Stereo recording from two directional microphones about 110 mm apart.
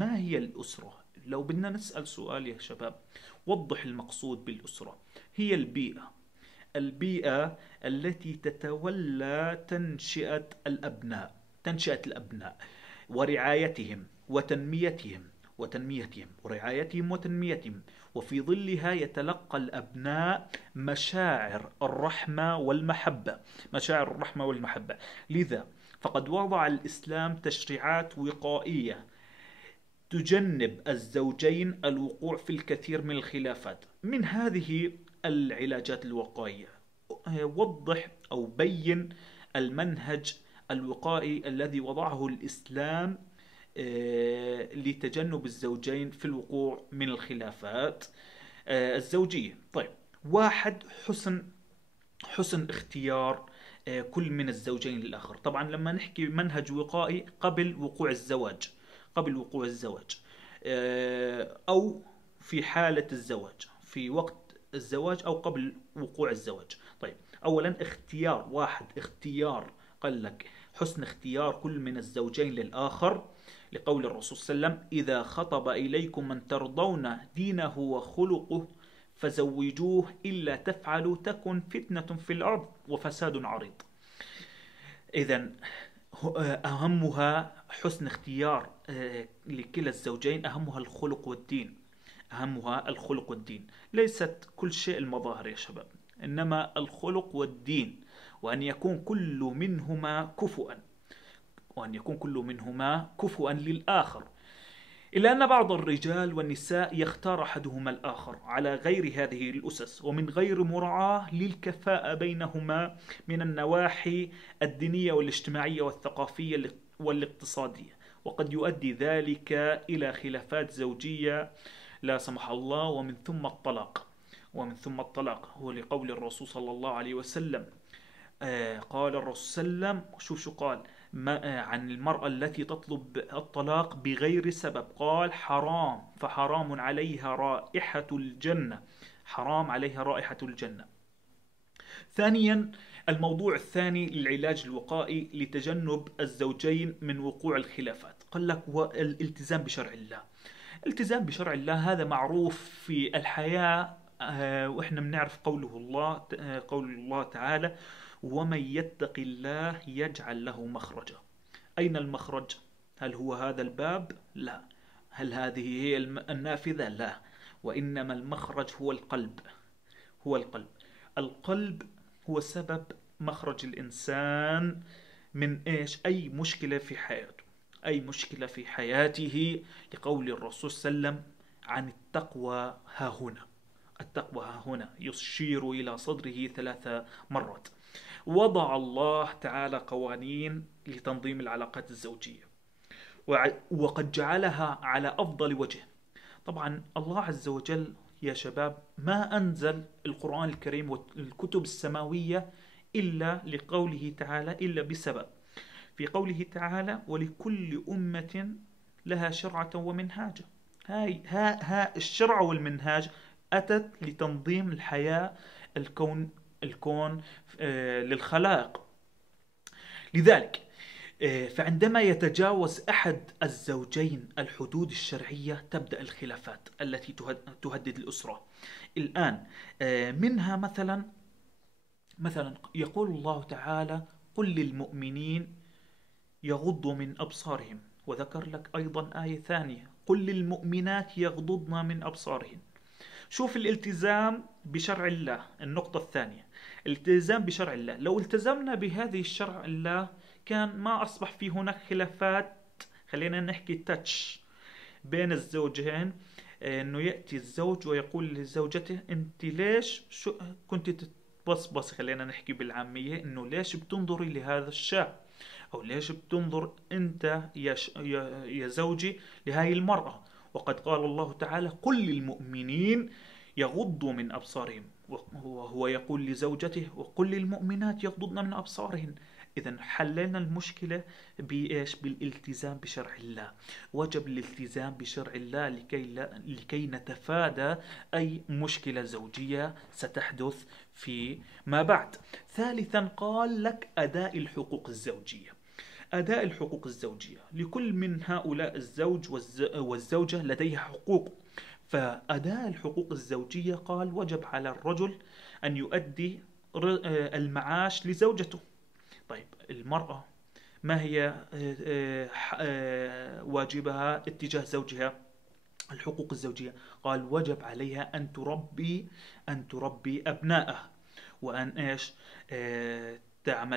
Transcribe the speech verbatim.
ما هي الأسرة؟ لو بدنا نسأل سؤال يا شباب، وضح المقصود بالأسرة. هي البيئة البيئة التي تتولى تنشئة الأبناء تنشئة الأبناء ورعايتهم وتنميتهم وتنميتهم ورعايتهم وتنميتهم وفي ظلها يتلقى الأبناء مشاعر الرحمة والمحبة مشاعر الرحمة والمحبة. لذا فقد وضع الإسلام تشريعات وقائية تجنب الزوجين الوقوع في الكثير من الخلافات. من هذه العلاجات الوقائية وضح أو بين المنهج الوقائي الذي وضعه الإسلام لتجنب الزوجين في الوقوع من الخلافات الزوجية. طيب، واحد حسن حسن اختيار كل من الزوجين للآخر. طبعا لما نحكي منهج وقائي قبل وقوع الزواج قبل وقوع الزواج أو في حالة الزواج، في وقت الزواج أو قبل وقوع الزواج. طيب، أولا اختيار واحد اختيار قال لك حسن اختيار كل من الزوجين للآخر، لقول الرسول صلى الله عليه وسلم: إذا خطب إليكم من ترضون دينه وخلقه فزوجوه إلا تفعلوا تكن فتنة في الأرض وفساد عريض. إذن أهمها حسن اختيار لكلا الزوجين، أهمها الخلق والدين أهمها الخلق والدين ليست كل شيء المظاهر يا شباب، إنما الخلق والدين، وأن يكون كل منهما كفؤا وأن يكون كل منهما كفؤا للآخر. إلا أن بعض الرجال والنساء يختار أحدهما الآخر على غير هذه الأسس ومن غير مراعاة للكفاءة بينهما من النواحي الدينية والاجتماعية والثقافية والاقتصادية، وقد يؤدي ذلك إلى خلافات زوجية لا سمح الله، ومن ثم الطلاق ومن ثم الطلاق هو لقول الرسول صلى الله عليه وسلم. آه قال الرسول صلى الله عليه وسلم، شوف شو قال ما آه عن المرأة التي تطلب الطلاق بغير سبب، قال: حرام فحرام عليها رائحة الجنة حرام عليها رائحة الجنة. ثانيا، الموضوع الثاني للعلاج الوقائي لتجنب الزوجين من وقوع الخلافات، قال لك والالتزام بشرع الله. الالتزام بشرع الله هذا معروف في الحياة، آه وإحنا بنعرف قوله الله آه قول الله تعالى: ومن يتق الله يجعل له مخرجا. أين المخرج؟ هل هو هذا الباب؟ لا. هل هذه هي النافذة؟ لا. وإنما المخرج هو القلب هو القلب. القلب هو سبب مخرج الإنسان من إيش؟ أي مشكلة في حياته، أي مشكلة في حياته، لقول الرسول صلى الله عليه وسلم عن التقوى ها هنا. التقوى ها هنا يشير إلى صدره ثلاث مرات. وضع الله تعالى قوانين لتنظيم العلاقات الزوجية وقد جعلها على أفضل وجه. طبعا الله عز وجل يا شباب ما أنزل القرآن الكريم والكتب السماوية إلا لقوله تعالى، إلا بسبب. في قوله تعالى ولكل أمة لها شرعة ومنهاجا. هاي ها ها الشرع والمنهاج أتت لتنظيم الحياة الكون الكون آه للخلائق. لذلك آه فعندما يتجاوز أحد الزوجين الحدود الشرعية تبدأ الخلافات التي تهدد الأسرة. الآن آه منها مثلا مثلا يقول الله تعالى قل للمؤمنين يغضوا من أبصارهم، وذكر لك أيضا آية ثانية قل للمؤمنات يغضضن من أبصارهن. شوف الالتزام بشرع الله. النقطة الثانية الالتزام بشرع الله. لو التزمنا بهذه الشرع الله كان ما أصبح في هناك خلافات، خلينا نحكي تاتش بين الزوجين، إنه يأتي الزوج ويقول لزوجته أنت ليش شو كنت تبصبص، خلينا نحكي بالعامية، إنه ليش بتنظري لهذا الشاب، أو ليش بتنظر أنت يا, يا, يا زوجي لهذه المرأة. وقد قال الله تعالى قل للمؤمنين يغضوا من أبصارهم، وهو يقول لزوجته وقل للمؤمنات يغضضن من أبصارهن. إذن حللنا المشكلة بإيش؟ بالالتزام بشرع الله. وجب الالتزام بشرع الله لكي, لا لكي نتفادى أي مشكلة زوجية ستحدث في ما بعد. ثالثا قال لك أداء الحقوق الزوجية. أداء الحقوق الزوجية لكل من هؤلاء الزوج والزوجة لديها حقوق. فأداء الحقوق الزوجية قال وجب على الرجل أن يؤدي المعاش لزوجته. طيب المرأة ما هي واجبها اتجاه زوجها؟ الحقوق الزوجية قال وجب عليها أن تربي أن تربي أبنائها، وأن إيش تعمل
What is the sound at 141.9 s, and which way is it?
A woman's voice, centre (ahead or behind).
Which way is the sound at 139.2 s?
Centre (ahead or behind).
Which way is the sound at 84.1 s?
Centre (ahead or behind).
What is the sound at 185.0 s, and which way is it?
Speech, centre (ahead or behind).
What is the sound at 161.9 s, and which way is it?
Speech, centre (ahead or behind).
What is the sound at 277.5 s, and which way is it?
Speech, 5° right (ahead or behind).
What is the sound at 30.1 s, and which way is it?
Speech, centre (ahead or behind).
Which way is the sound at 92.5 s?
Centre (ahead or behind).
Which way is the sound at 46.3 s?
Centre (ahead or behind).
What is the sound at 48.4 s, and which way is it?
Speech, centre (ahead or behind).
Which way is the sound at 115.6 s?
Centre (ahead or behind).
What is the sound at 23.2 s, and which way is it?
Speech, 5° left (ahead or behind).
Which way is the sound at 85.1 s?
Centre (ahead or behind).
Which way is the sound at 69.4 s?
Centre (ahead or behind).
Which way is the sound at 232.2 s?
5° left (ahead or behind).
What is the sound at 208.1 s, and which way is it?
Speech, centre (ahead or behind).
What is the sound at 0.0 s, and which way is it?
Speech, centre (ahead or behind).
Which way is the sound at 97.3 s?
Centre (ahead or behind).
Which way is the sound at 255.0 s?
Centre (ahead or behind).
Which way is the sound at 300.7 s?
5° left (ahead or behind).